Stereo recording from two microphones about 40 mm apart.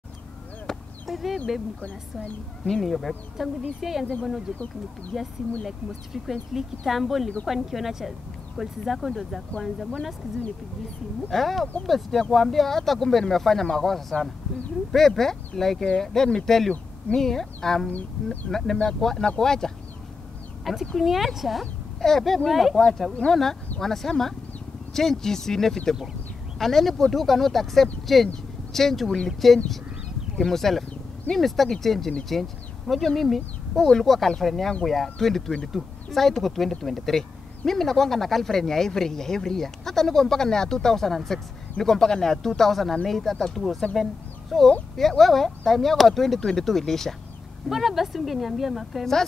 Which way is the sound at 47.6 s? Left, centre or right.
Centre.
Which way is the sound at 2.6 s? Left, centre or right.
Centre.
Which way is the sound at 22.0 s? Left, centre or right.
Centre.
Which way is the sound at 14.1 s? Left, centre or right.
Left.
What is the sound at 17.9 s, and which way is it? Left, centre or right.
Speech, left.